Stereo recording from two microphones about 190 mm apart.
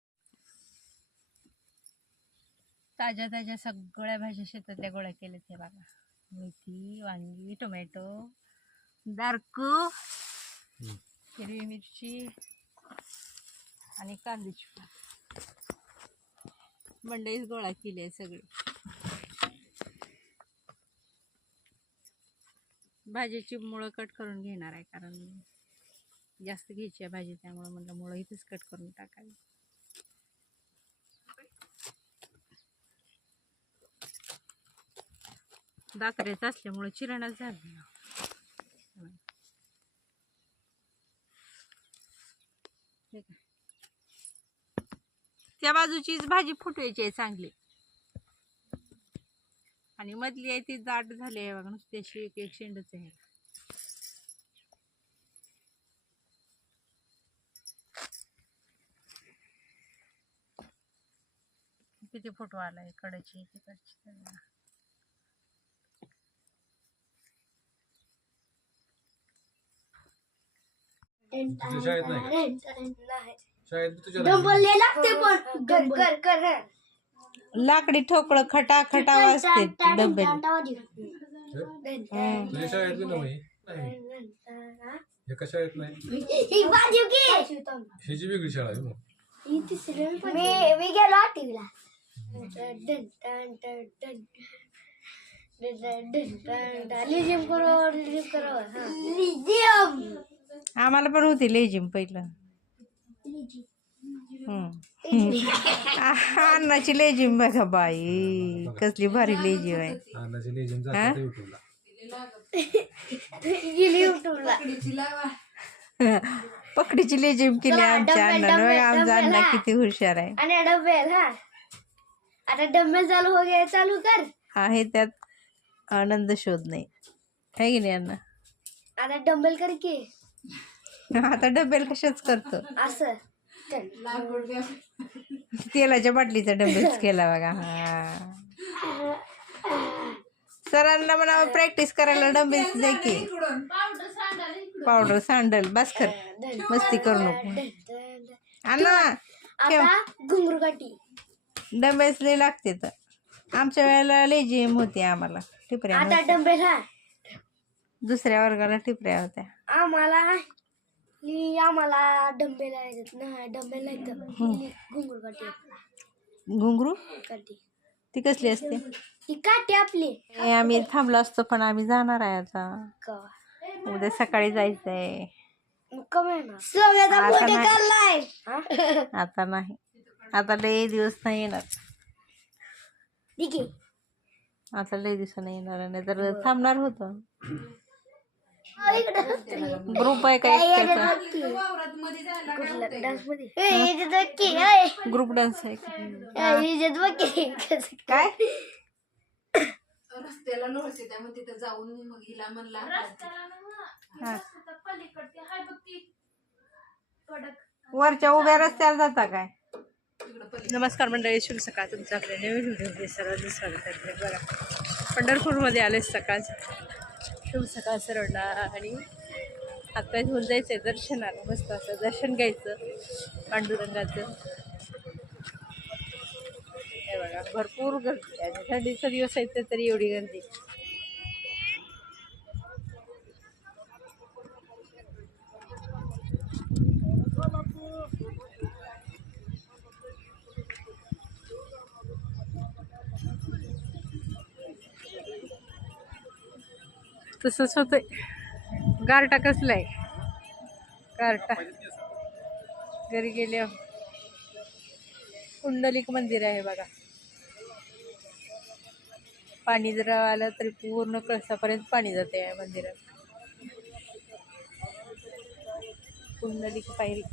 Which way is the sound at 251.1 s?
5° left (ahead or behind).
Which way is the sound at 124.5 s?
45° left (ahead or behind).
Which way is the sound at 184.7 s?
25° right (ahead or behind).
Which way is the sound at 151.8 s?
50° left (ahead or behind).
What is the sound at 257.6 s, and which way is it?
Music, 55° left (ahead or behind).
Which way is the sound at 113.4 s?
50° right (ahead or behind).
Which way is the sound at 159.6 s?
50° right (ahead or behind).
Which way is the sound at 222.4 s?
Centre (ahead or behind).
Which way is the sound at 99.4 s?
Centre (ahead or behind).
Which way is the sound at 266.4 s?
30° left (ahead or behind).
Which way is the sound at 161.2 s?
35° right (ahead or behind).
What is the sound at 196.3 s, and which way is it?
A child's voice, centre (ahead or behind).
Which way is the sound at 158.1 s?
50° left (ahead or behind).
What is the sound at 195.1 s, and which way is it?
A woman's voice, 30° right (ahead or behind).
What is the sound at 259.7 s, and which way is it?
A woman's voice, 15° left (ahead or behind).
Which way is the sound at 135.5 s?
50° left (ahead or behind).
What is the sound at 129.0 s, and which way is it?
Speech, 50° right (ahead or behind).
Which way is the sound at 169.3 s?
50° right (ahead or behind).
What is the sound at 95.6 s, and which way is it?
Speech, 60° right (ahead or behind).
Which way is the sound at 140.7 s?
45° left (ahead or behind).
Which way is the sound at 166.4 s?
40° left (ahead or behind).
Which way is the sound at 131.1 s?
50° left (ahead or behind).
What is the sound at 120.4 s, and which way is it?
Speech, 45° right (ahead or behind).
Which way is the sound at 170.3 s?
25° right (ahead or behind).